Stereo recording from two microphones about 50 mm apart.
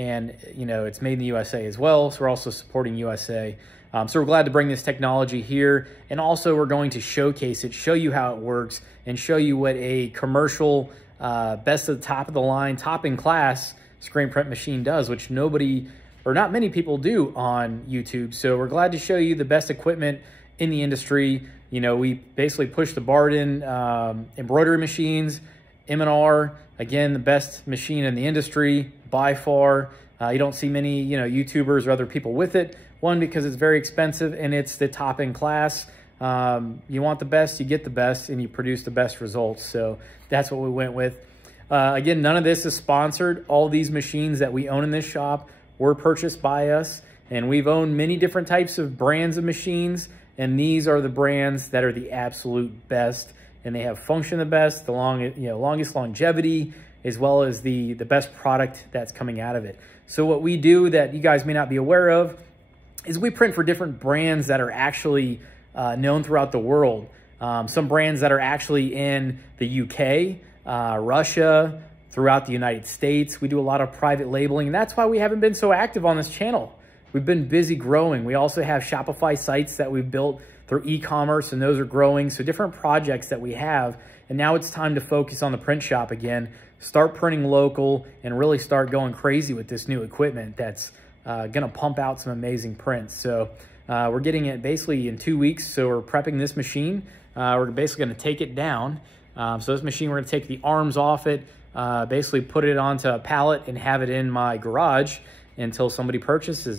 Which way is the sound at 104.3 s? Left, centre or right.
Left.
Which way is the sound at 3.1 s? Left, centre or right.
Left.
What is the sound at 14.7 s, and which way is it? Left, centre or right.
Speech, left.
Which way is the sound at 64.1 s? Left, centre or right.
Left.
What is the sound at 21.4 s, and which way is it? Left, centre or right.
A man's voice, left.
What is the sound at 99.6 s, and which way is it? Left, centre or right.
Speech, left.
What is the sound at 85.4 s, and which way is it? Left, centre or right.
Speech, left.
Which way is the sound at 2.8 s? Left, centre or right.
Left.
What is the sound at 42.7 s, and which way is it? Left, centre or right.
Speech, left.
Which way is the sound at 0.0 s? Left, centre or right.
Left.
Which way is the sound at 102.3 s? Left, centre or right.
Left.